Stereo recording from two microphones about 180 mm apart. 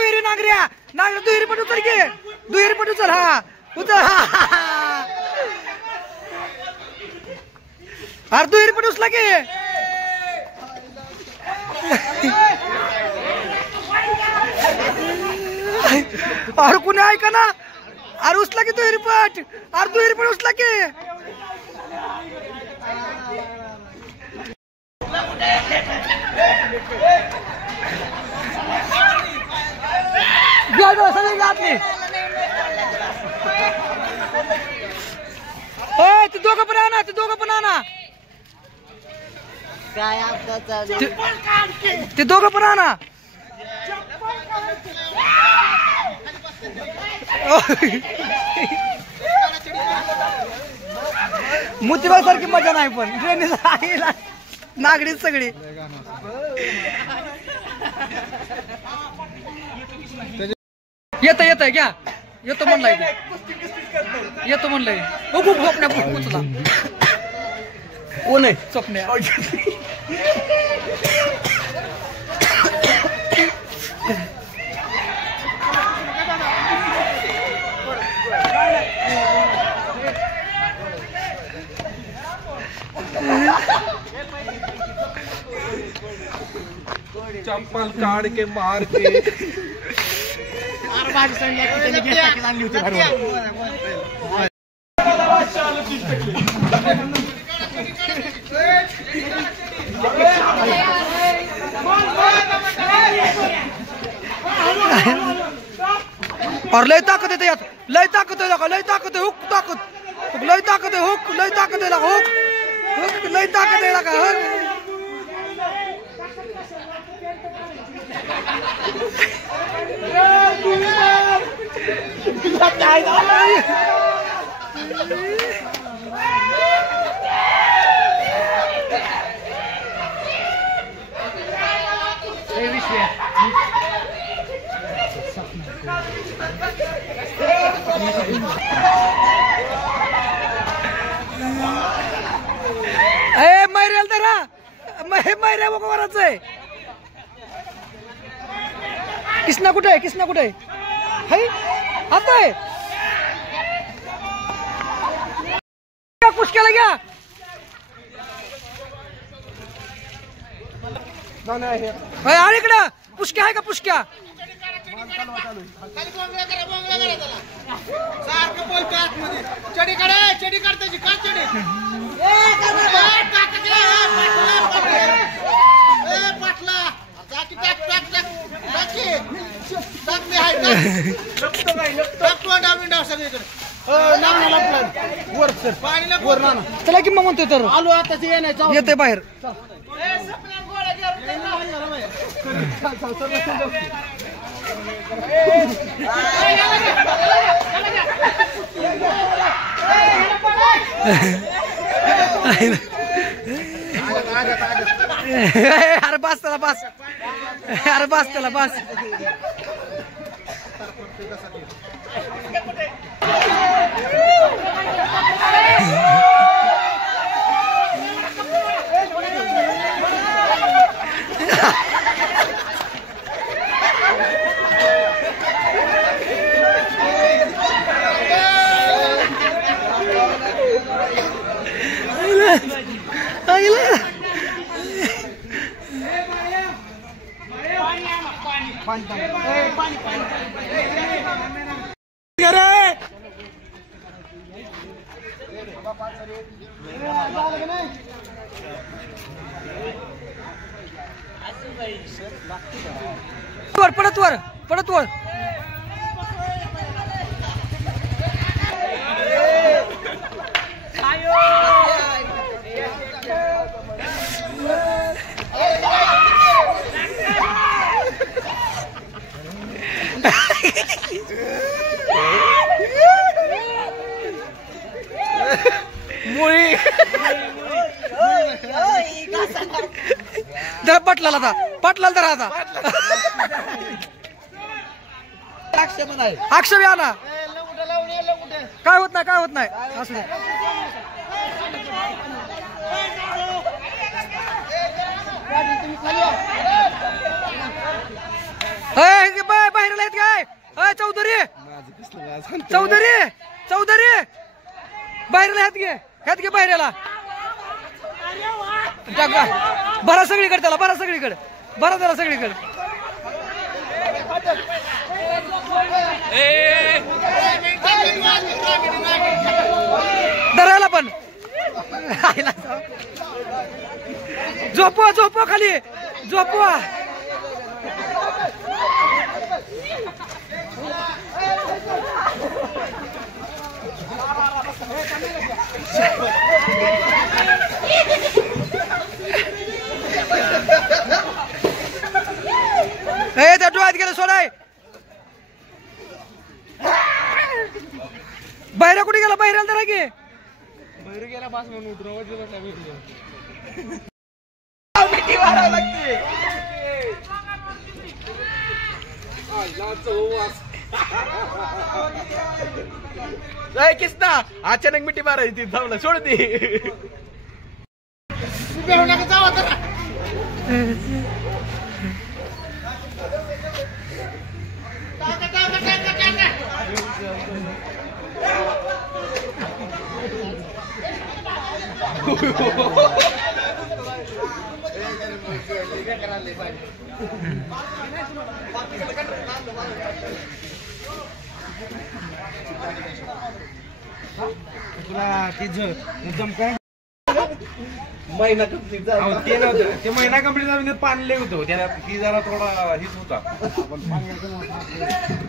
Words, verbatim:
नांगऱ्या नांगऱ्या दुहेरी पट उचल की दुहेरी पट उचल हा उचल अरे दुहेरी पट उचला की अरे कुणी ऐका ना अरे उचला की दुहेरी पट अरे दुहेरी पट उचला की तू दोघं पण आणा तू दोघं पण आणा ते दोघं पण आणा मोतीबाई सारखी मजा नाही पण ड्रेनेज नागडी सगळी येत येत घ्या येतो म्हणलाय येतो म्हणलाय उचला कोण आहे स्वप्न्या चप्पल काट के मार के और लय ताकत येते यात लय ताकत आहे लय ताकत आहे हुक ताकत लय ताकत आहे हुक लय ताकत आहे हुक हुक लय ताकत आहे का हुक ए मैरेल धरा मैऱ्या वराच आहे कृष्णा कुठे आहे कृष्णा कुठे आहे आता आहे पुष्काला घ्या अरे इकडं पुष्क्या आहे का पुष्क्या सारखं बोलतो आतमध्ये चडी काढ चडी काढताची का चडी पाटला टाकी टाक टाक टाक टाकी टाक मी हाय टाक टाक तो डावी डाव सगळीकडे नानाला प्लॅन वर सर पाणीला वर नाना चला की मग म्हणतोय तर आलो आता ते येण्याचा येते बाहेर अरे बस त्याला बस अरे बस त्याला बस वर पडत वर पडत वर मुळी जरा पटलाला था पटलाला तर आता अक्षय आला काय होत नाही काय होत नाही असं बाहेर येत काय चौधरी चौधरी चौधरी बाहेर ह्यात घे ह्यात घे बाहेरला भरा सगळीकडे त्याला भरा सगळीकडे भरा त्याला सगळीकडे धरायला पण झोपवा झोपवा खाली झोपवा हे त्या डोळ्यात गेलं सोडाय बाहेर कुठे गेला बाहेर आला की बाहेर गेला बास म्हणून किस्ता अचानक मिठी मारायची थांबला सोड ती महिना कंप्लीट झाला ते नव्हतं ते महिना कंप्लीट झाल्यानंतर पाणी लय होतं त्याला की जरा थोडा हीच होता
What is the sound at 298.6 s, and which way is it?
A man's voice, centre (ahead or behind).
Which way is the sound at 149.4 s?
20° right (ahead or behind).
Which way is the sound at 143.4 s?
10° right (ahead or behind).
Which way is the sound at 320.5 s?
Centre (ahead or behind).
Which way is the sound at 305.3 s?
Centre (ahead or behind).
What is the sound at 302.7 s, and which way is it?
Speech, 5° left (ahead or behind).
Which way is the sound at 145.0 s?
15° right (ahead or behind).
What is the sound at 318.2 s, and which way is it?
Speech, 40° left (ahead or behind).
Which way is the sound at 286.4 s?
Centre (ahead or behind).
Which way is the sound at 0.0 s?
5° left (ahead or behind).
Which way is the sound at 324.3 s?
10° right (ahead or behind).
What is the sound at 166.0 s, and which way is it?
Speech, 55° left (ahead or behind).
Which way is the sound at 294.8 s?
40° left (ahead or behind).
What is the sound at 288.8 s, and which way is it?
A man's voice, 15° left (ahead or behind).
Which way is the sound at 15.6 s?
Centre (ahead or behind).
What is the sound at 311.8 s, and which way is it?
A man's voice, centre (ahead or behind).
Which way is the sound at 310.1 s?
Centre (ahead or behind).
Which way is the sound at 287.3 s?
75° left (ahead or behind).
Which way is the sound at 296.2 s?
30° left (ahead or behind).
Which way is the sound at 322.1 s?
5° right (ahead or behind).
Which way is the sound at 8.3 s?
5° left (ahead or behind).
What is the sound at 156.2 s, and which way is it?
Speech, 10° left (ahead or behind).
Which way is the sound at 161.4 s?
15° right (ahead or behind).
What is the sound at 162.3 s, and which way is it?
Speech, centre (ahead or behind).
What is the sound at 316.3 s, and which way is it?
Speech, 45° left (ahead or behind).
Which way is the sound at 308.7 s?
Centre (ahead or behind).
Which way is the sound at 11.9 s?
Centre (ahead or behind).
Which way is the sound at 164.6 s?
35° left (ahead or behind).